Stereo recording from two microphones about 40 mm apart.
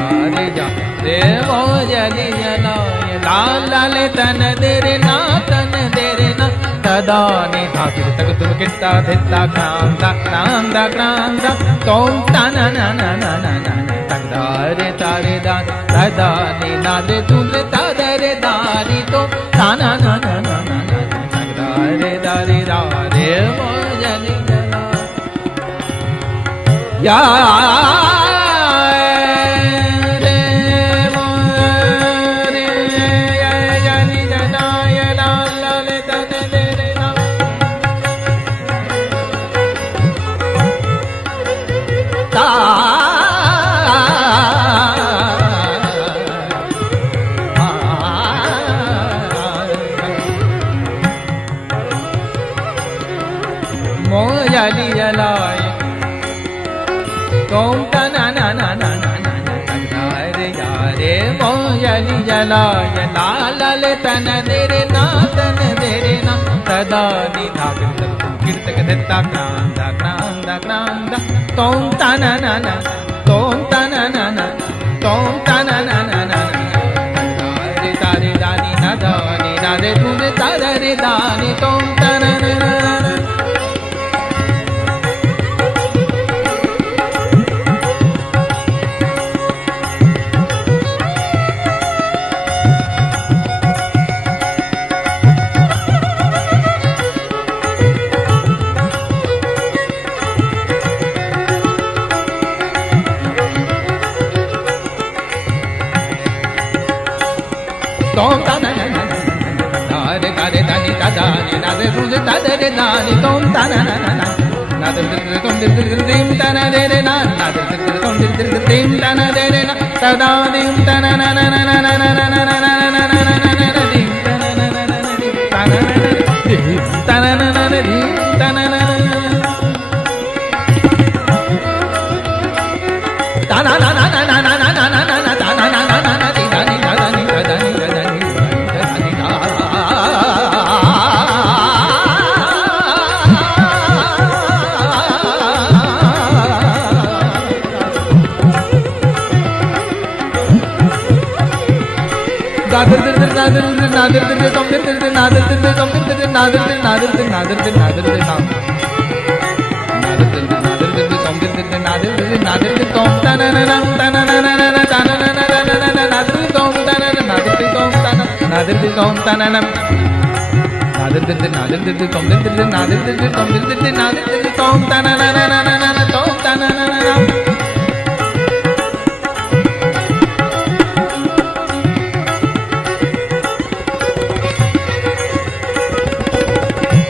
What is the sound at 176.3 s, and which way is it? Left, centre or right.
Music, right.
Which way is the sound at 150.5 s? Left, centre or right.
Right.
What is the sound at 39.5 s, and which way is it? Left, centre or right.
Music, right.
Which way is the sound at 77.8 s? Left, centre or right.
Right.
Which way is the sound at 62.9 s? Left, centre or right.
Right.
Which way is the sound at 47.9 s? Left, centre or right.
Right.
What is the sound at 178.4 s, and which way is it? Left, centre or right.
Music, right.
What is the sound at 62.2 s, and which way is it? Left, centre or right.
Music, right.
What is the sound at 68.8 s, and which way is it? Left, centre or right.
Music, right.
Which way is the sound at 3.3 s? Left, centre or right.
Right.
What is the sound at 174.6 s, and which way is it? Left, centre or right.
Music, right.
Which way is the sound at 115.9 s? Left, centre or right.
Right.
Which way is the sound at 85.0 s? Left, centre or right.
Right.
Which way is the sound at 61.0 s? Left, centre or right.
Right.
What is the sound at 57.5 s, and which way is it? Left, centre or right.
Music, right.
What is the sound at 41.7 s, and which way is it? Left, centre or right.
Music, right.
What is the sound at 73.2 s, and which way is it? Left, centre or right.
Music, right.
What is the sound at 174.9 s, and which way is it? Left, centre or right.
Music, right.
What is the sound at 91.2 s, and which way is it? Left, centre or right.
Music, right.